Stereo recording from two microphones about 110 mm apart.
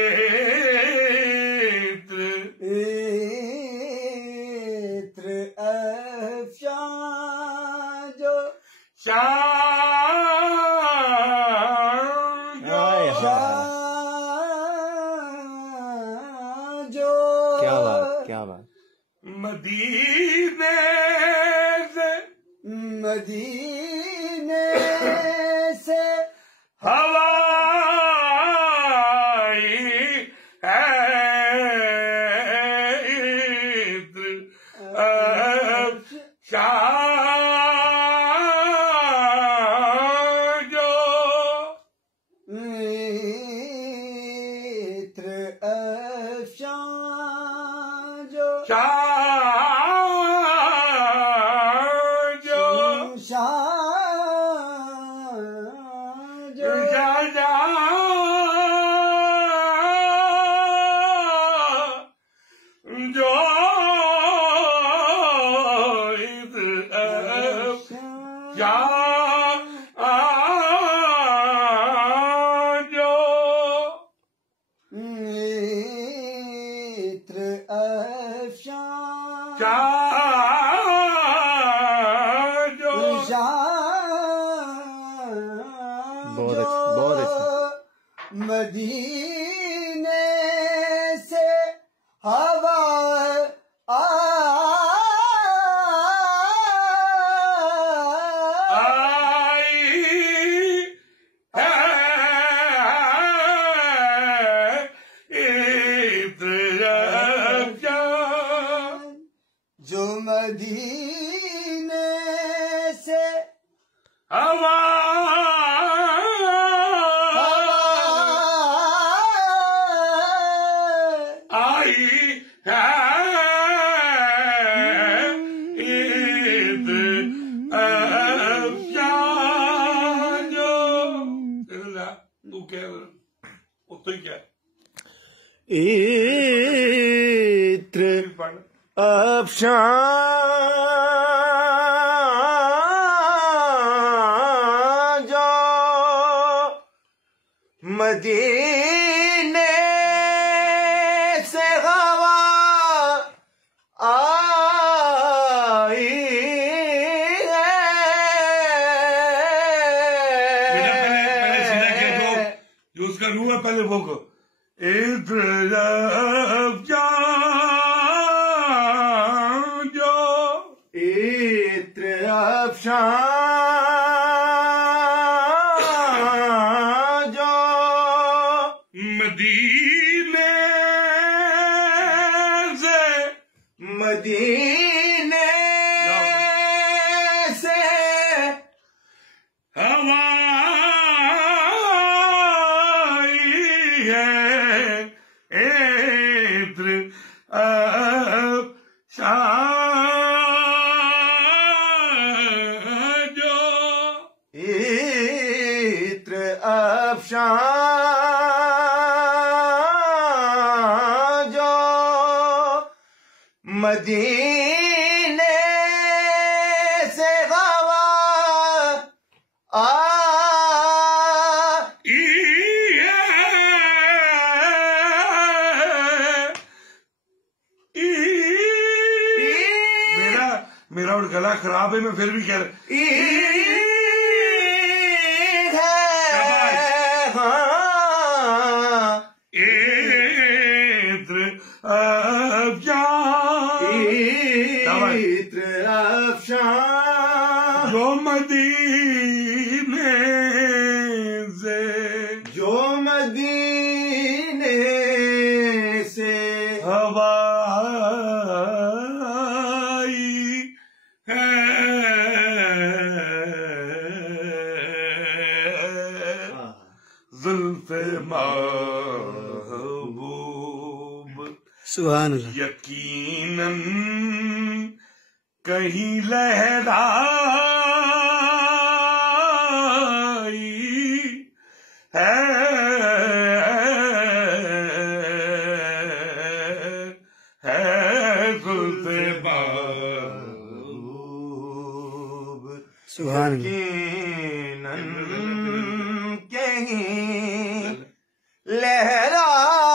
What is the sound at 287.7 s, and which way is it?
Carnatic music, 25° right (ahead or behind).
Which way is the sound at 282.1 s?
25° right (ahead or behind).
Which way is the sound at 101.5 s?
30° left (ahead or behind).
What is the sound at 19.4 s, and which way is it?
Singing, 35° left (ahead or behind).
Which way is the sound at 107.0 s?
35° left (ahead or behind).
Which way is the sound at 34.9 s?
25° left (ahead or behind).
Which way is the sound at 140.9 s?
20° left (ahead or behind).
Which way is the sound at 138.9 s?
45° right (ahead or behind).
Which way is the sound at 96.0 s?
35° right (ahead or behind).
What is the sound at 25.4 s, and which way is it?
Female singing, 30° right (ahead or behind).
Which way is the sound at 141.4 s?
20° right (ahead or behind).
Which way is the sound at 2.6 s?
25° right (ahead or behind).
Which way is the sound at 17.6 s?
90° right.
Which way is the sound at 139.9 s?
40° left (ahead or behind).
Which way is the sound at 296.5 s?
15° left (ahead or behind).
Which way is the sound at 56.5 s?
30° left (ahead or behind).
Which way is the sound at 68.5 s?
35° left (ahead or behind).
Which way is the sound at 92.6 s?
30° right (ahead or behind).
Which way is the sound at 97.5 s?
30° right (ahead or behind).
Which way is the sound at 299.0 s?
15° left (ahead or behind).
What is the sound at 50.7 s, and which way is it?
Mantra, 30° left (ahead or behind).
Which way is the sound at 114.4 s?
20° left (ahead or behind).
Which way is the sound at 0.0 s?
35° left (ahead or behind).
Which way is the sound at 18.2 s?
65° right (ahead or behind).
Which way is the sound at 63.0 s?
30° left (ahead or behind).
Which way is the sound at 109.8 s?
30° right (ahead or behind).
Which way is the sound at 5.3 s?
25° right (ahead or behind).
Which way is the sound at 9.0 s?
35° left (ahead or behind).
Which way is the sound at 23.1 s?
35° right (ahead or behind).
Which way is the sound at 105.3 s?
30° left (ahead or behind).